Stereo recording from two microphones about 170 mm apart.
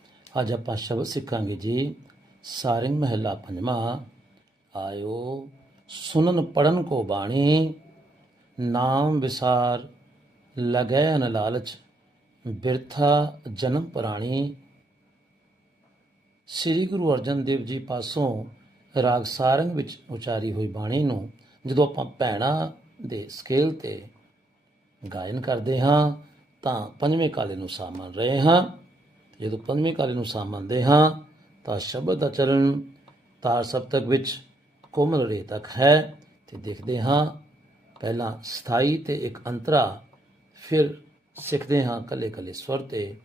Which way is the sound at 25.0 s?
25° right (ahead or behind).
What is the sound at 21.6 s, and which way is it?
Speech, 25° right (ahead or behind).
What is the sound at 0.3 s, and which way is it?
Speech, 25° right (ahead or behind).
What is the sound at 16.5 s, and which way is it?
Speech, 25° right (ahead or behind).